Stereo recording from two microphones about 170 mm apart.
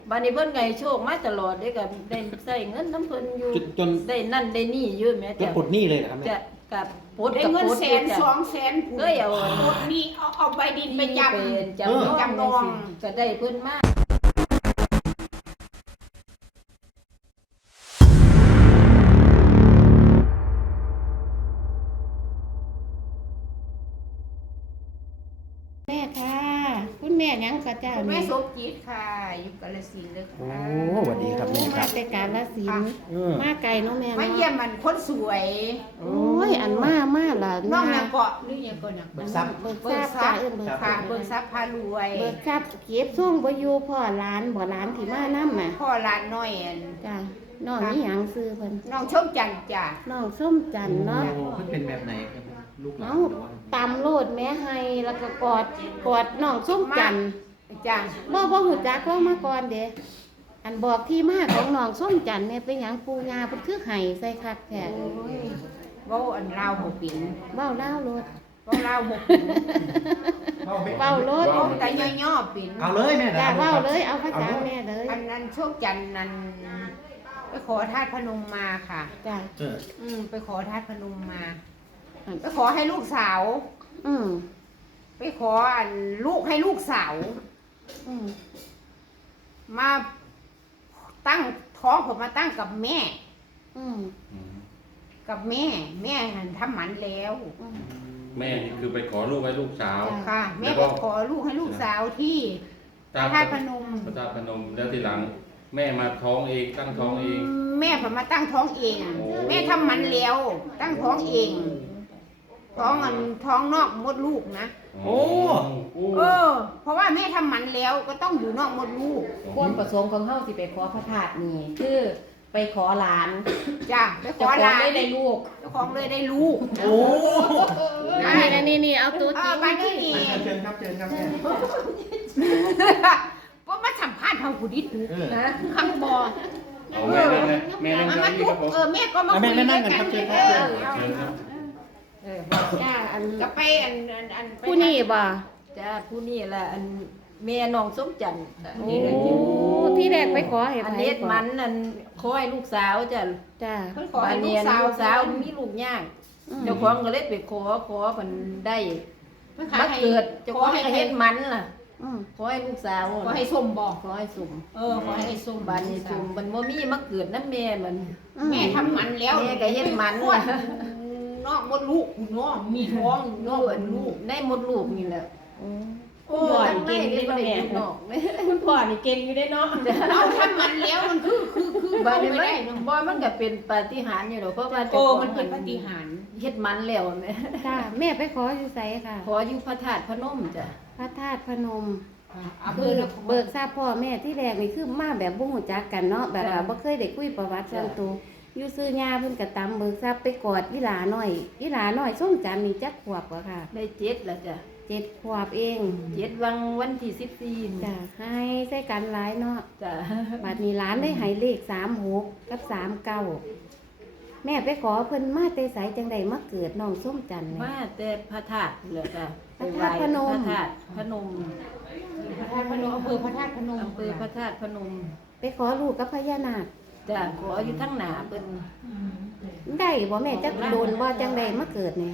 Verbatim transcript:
บัดนี้เพิ่นก็ให้โชคมาตลอดเด้ก็ได้ใช้เงินนำเพิ่นอยู่จนได้นั่นได้นี่อยู่แม่จ้ะปลดหนี้เลยครับแม่จะกับปลดได้เงินแสนสองแสนเคยเอาปลดหนี้เอาเอาใบดินไปจำจำจำนองก็ได้เพิ่นมาแม่ค่ะคุณแม่ยังกะจ้าแม่สมจิตค่ะอยู่กาฬสินธุ์เลยค่ะโอ้สวัสดีครับแม่ครับมาแต่กาฬสินธุ์มาไกลเนาะแม่มาเยี่ยมมันคนสวยโอ้ยอันมามาล่ะน้องยังเกาะหรือยังเกาะยังเบิกทรัพย์เบิกทรัพย์เอิ้นเบิกทรัพย์เบิกทรัพย์พารวยเบิกทรัพย์เก็บส่งบ่อยู่พ่อหลานบ่หลานที่มานำน่ะพ่อหลานน้อยอันจ้ะน้องนี่หยังซื้อเพิ่นน้องส้มจันทร์จ้ะน้องส้มจันทร์เนาะเพิ่นเป็นแบบไหนครับลูกหลานตำโลดแม่ให้แล้วก็กอดกอดน้องส้มจันทร์จ้ะบ่บ่ฮู้จักเขามาก่อนเด้อันบอกที่มาของน้องส้มจันทร์เนี่ยเป็นหยังปู่ย่าเพิ่นคือให้ใส่คักแท้เว้าอันลาวบ่เป็นเว้าลาวโลดเว้าลาวบ่เป็นเว้าโลดแต่ย่อๆเป็นเอาเลยแม่จ้ะเว้าเลยเอาภาษาแม่เลยอันนั้นส้มจันทร์นั้นไปขอธาตุพนมมาค่ะจ้ะอืมไปขอธาตุพนมมาไปขอให้ลูกสาวอืมไปขออันลูกให้ลูกสาวอืมมาตั้งท้องผมมาตั้งกับแม่อืมกับแม่แม่หันทำหมันแล้วแม่นี่คือไปขอลูกให้ลูกสาวค่ะแม่ไปขอลูกให้ลูกสาวที่พระธาตุพนมพระธาตุพนมแล้วทีหลังแม่มาท้องเองตั้งท้องเองแม่ผมมาตั้งท้องเองแม่ทำหมันแล้วตั้งท้องเองท้องอันท้องนอกมดลูกนะโอ้เออเพราะว่าแม่ทำหมันแล้วก็ต้องอยู่นอกมดลูกความประสงค์ของเฮาสิไปขอพระธาตุนี่คือไปขอหลานจ้ะไปขอหลานได้ลูกเจ้าของเลยได้ลูกโอ้นี่นี่นี่เอาตัวจริงไปที่นี่เชิญครับเชิญครับแม่เพราะมาสัมภาษณ์เฮาผู้ดิถูกนะคำบ่แม่แม่นั่งกันเออแม่ก็มาคุยกันครับเชิญครับเออจ้าอันก็ไปอันอันผู้นี่บ่จ้าผู้นี่แหละอันแม่น้องส้มจันทร์โอ้ที่แรกไปขอให้อันเฮ็ดมันอันขอให้ลูกสาวจ้ะจ้าเพิ่นขอให้ลูกสาวสาวมีลูกยากเจ้าของก็เลยไปขอขอเพิ่นได้มาเกิดเจ้าของให้เฮ็ดมันล่ะขอให้ลูกสาวขอให้สมบ่ขอให้สมเออขอให้สมบัดนี้สมมันบ่มีมาเกิดนำแม่มันแม่ทำมันแล้วแม่ก็เฮ็ดมันล่ะนอกมดลูกน้องมีท้องนอกมดลูกได้มดลูกนี่แหละโอ้ยเก่งนี่แม่นอกคุณพ่อนี่เก่งอยู่ได้เนาะเอาทำมันแล้วมันคือคือคือบ่ได้บ่มันก็เป็นปาฏิหาริย์อยู่ดอกเพราะว่าโอ้มันเป็นปาฏิหาริย์เฮ็ดมันแล้วแม่จ้าแม่ไปขออยู่ไสค่ะขออยู่พระธาตุพนมจ้ะพระธาตุพนมคือเบิกทราบพ่อแม่ที่แรกนี่คือมาแบบบ่ฮู้จักกันเนาะแบบบ่เคยได้คุยประวัติส่วนตัวอยู่ซื้อย่าเพิ่นก็ตำเบิกทรัพย์ไปกอดอีหลาน้อยอีหลาน้อยส้มจันทร์นี่จักขวบบ่ค่ะได้เจ็ดแล้วจ้ะเจ็ดขวบเองเจ็ดวันวันที่สิบสี่จ้ะให้ใส่กันหลายเนาะจ้ะบัดนี้หลานได้ให้เลขสามหกกับสามเก้าแม่ไปขอเพิ่นมาแต่ไสจังได๋มาเกิดน้องส้มจันทร์นี่มาแต่พระธาตุเลยจ้ะพระธาตุพนมพระธาตุพนมพระธาตุพนมอำเภอพระธาตุพนมอำเภอพระธาตุพนมไปขอลูกกับพญานาคจ้ะขออยู่ทั้งหนาเพิ่นได้บ่แม่จักโดนบ่จังได๋มาเกิดนี่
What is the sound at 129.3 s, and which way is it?
A woman's voice, 15° left (ahead or behind).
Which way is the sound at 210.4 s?
10° left (ahead or behind).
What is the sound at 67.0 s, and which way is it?
A woman's voice, 10° left (ahead or behind).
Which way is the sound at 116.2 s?
10° left (ahead or behind).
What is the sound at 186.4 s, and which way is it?
A woman's voice, 5° right (ahead or behind).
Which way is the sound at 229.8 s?
15° left (ahead or behind).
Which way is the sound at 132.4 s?
15° left (ahead or behind).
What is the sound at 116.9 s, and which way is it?
A woman's voice, 15° left (ahead or behind).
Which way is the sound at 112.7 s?
15° left (ahead or behind).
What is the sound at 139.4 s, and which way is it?
A woman's voice, 25° right (ahead or behind).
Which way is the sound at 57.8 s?
15° left (ahead or behind).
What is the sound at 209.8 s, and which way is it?
Speech, 5° right (ahead or behind).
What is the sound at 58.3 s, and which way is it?
A woman's voice, 10° right (ahead or behind).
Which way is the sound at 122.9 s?
50° left (ahead or behind).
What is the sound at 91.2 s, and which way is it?
A woman's voice, 15° left (ahead or behind).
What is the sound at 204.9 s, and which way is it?
A woman's voice, 10° left (ahead or behind).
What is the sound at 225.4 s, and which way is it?
A woman's voice, 15° left (ahead or behind).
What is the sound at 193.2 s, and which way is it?
A woman's voice, 10° left (ahead or behind).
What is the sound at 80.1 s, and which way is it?
A woman's voice, 10° left (ahead or behind).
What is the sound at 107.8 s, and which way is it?
A woman's voice, 15° left (ahead or behind).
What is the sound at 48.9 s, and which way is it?
A woman's voice, 15° left (ahead or behind).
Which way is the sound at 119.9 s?
50° left (ahead or behind).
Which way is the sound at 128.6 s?
70° right (ahead or behind).